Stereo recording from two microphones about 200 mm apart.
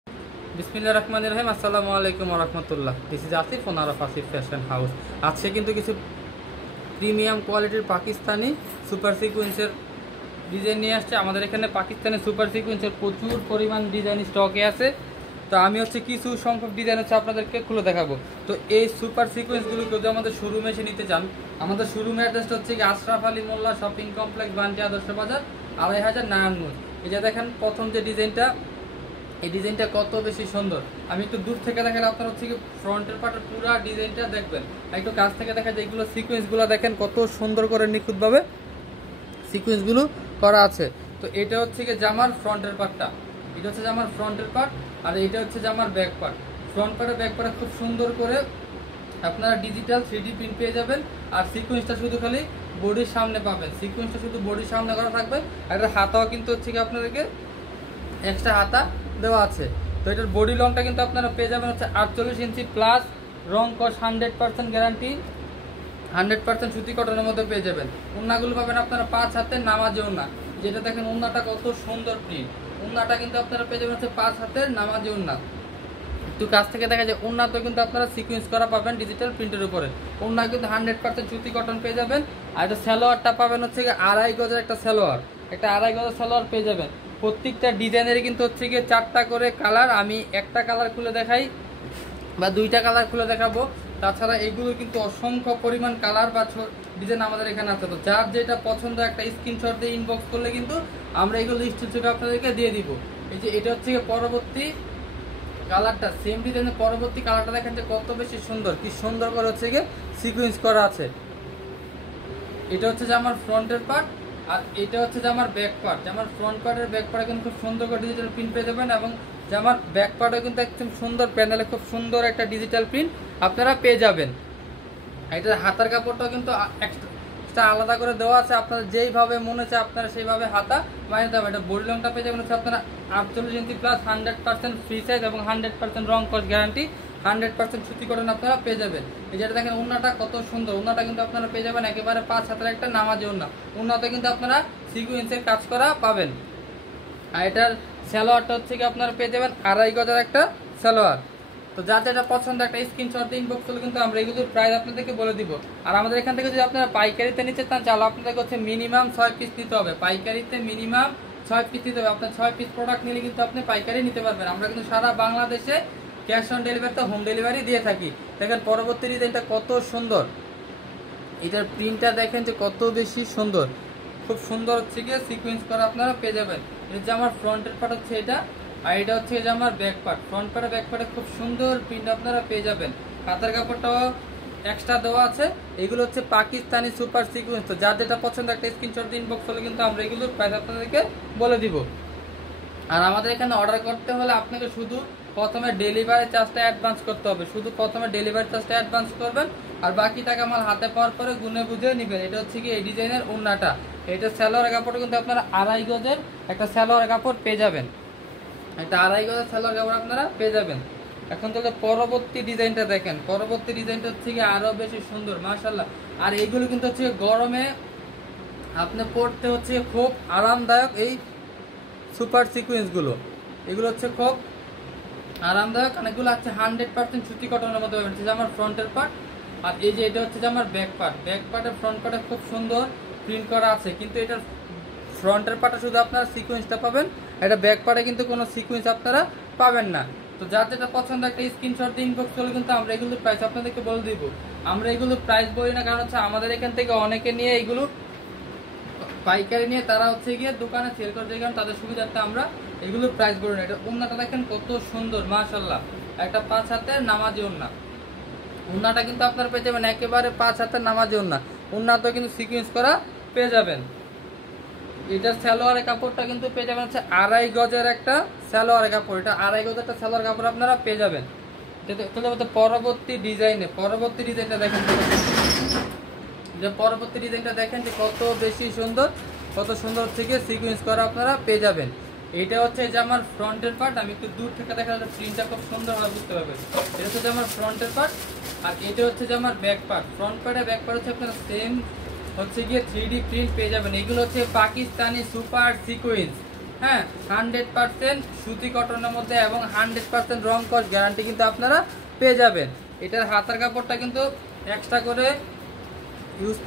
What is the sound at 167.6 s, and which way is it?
Speech, 10° right (ahead or behind).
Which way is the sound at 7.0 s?
15° right (ahead or behind).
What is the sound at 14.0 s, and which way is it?
Speech, 10° left (ahead or behind).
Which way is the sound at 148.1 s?
Centre (ahead or behind).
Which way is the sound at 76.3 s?
10° right (ahead or behind).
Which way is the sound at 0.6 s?
10° right (ahead or behind).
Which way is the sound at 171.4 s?
15° right (ahead or behind).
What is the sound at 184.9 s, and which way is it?
Speech, 10° right (ahead or behind).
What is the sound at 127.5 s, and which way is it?
Speech, 10° right (ahead or behind).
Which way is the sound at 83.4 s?
10° right (ahead or behind).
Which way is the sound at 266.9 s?
5° right (ahead or behind).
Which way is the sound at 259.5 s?
10° right (ahead or behind).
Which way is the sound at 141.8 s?
5° right (ahead or behind).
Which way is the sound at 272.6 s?
5° right (ahead or behind).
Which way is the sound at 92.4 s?
10° right (ahead or behind).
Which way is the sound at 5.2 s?
10° right (ahead or behind).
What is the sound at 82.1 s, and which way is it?
Speech, 5° left (ahead or behind).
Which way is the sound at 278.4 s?
15° right (ahead or behind).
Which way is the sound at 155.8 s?
5° right (ahead or behind).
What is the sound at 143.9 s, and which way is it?
A woman's voice, 5° right (ahead or behind).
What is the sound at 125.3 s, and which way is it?
Speech, 5° right (ahead or behind).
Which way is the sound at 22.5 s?
10° right (ahead or behind).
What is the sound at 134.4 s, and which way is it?
Speech, 5° right (ahead or behind).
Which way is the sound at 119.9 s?
10° right (ahead or behind).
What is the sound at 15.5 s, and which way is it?
A man's voice, 10° right (ahead or behind).